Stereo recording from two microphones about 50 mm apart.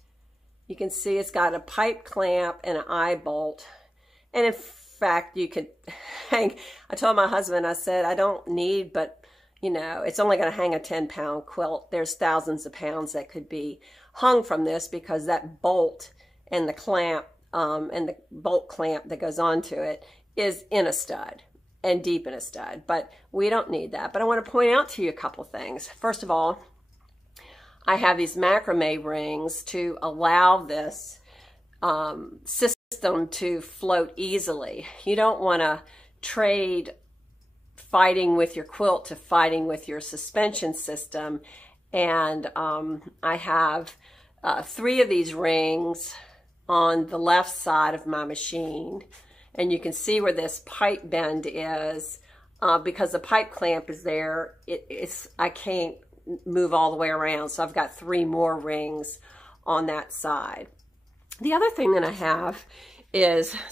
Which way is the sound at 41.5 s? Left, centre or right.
Left.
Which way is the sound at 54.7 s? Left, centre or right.
Left.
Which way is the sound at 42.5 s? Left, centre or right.
Left.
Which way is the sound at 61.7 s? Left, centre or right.
Centre.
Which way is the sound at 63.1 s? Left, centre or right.
Centre.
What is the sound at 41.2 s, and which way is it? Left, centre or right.
Speech, centre.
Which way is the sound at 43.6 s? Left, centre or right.
Centre.